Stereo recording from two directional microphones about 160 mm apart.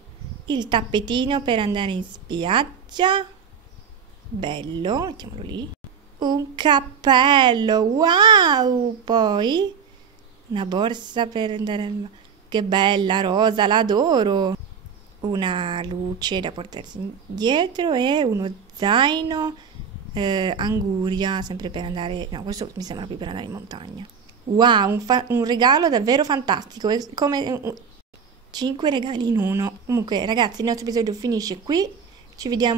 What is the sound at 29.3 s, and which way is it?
Speech, 15° right (ahead or behind).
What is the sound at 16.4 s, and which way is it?
Speech, 30° right (ahead or behind).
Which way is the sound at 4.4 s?
30° right (ahead or behind).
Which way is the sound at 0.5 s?
30° right (ahead or behind).